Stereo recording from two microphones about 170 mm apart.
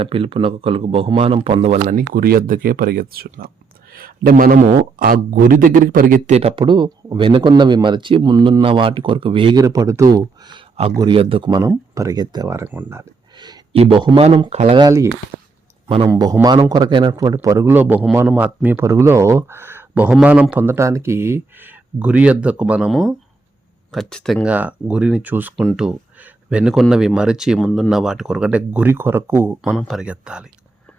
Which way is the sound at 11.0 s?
30° right (ahead or behind).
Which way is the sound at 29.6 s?
Centre (ahead or behind).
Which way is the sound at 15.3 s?
5° right (ahead or behind).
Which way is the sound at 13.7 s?
30° right (ahead or behind).